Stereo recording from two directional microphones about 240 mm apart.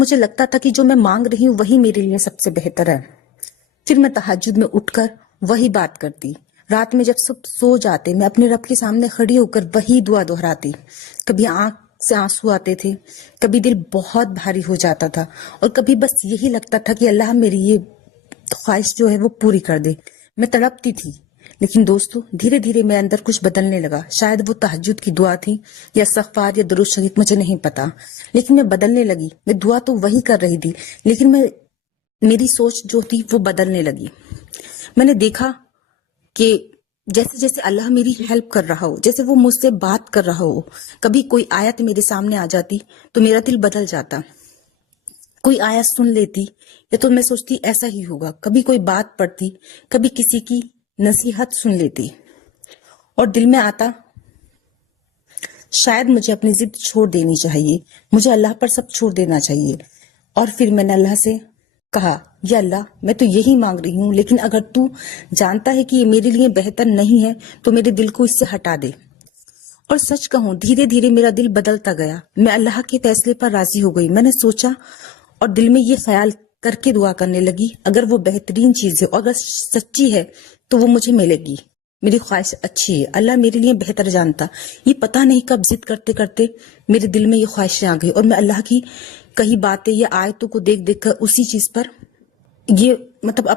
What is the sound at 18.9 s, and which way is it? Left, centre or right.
Speech, left.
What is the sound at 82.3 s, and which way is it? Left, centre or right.
A woman's voice, left.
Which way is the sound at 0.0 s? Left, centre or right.
Left.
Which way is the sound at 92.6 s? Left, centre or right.
Left.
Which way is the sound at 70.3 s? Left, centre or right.
Left.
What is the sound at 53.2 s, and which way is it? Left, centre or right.
A woman's voice, left.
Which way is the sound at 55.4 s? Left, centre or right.
Left.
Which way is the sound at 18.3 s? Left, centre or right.
Left.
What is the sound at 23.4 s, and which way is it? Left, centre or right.
A woman's voice, left.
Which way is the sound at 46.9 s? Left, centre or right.
Left.